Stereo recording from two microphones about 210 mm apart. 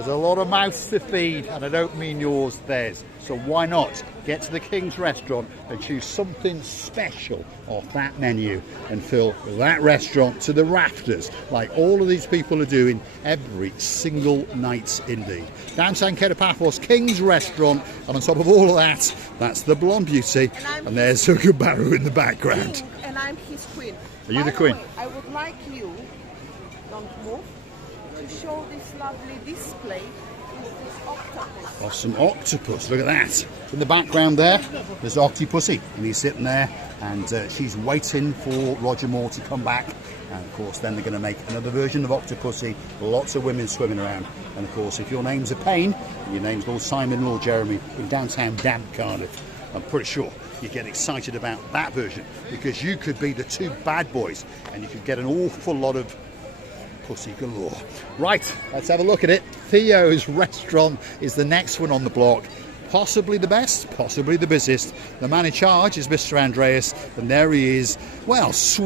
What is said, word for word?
There's a lot of mouths to feed, and I don't mean yours, theirs. So why not get to the King's Restaurant and choose something special off that menu and fill that restaurant to the rafters, like all of these people are doing every single night indeed. Downtown Cerro Paphos, King's Restaurant, and on top of all of that, that's the blonde beauty, and, and there's Sugabaru in the background. King, and I'm his queen. Are you By the queen? Way, I would like you, don't move, to show this lovely display. Octopus. Awesome octopus, look at that. In the background there, there's Octopussy, and he's sitting there, and uh, she's waiting for Roger Moore to come back. And of course, then they're going to make another version of Octopussy, lots of women swimming around. And of course, if your name's a pain, and your name's Lord Simon, Lord Jeremy, in downtown damp Cardiff, I'm pretty sure you get excited about that version, because you could be the two bad boys, and you could get an awful lot of pussy galore. Right, let's have a look at it. Theo's Restaurant is the next one on the block. Possibly the best, possibly the busiest. The man in charge is Mister Andreas, and there he is. Well, sweet.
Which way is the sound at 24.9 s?
10° right (ahead or behind).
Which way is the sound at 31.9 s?
60° right (ahead or behind).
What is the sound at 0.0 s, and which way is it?
A man's voice, 10° left (ahead or behind).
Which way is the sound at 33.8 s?
25° right (ahead or behind).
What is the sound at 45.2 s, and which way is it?
Speech, 15° right (ahead or behind).